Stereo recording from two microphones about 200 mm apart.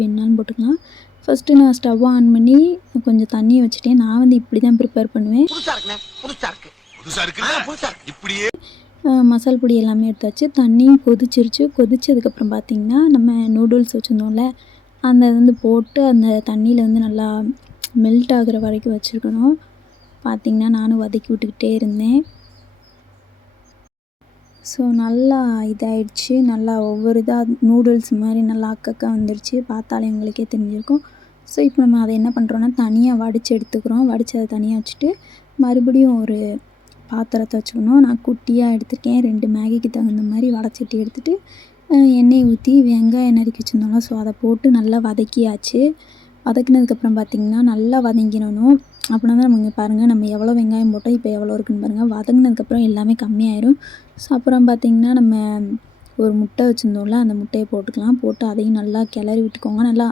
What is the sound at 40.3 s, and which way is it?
A woman's voice, 20° left (ahead or behind).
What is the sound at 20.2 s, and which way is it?
A woman's voice, 30° left (ahead or behind).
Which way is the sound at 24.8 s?
20° left (ahead or behind).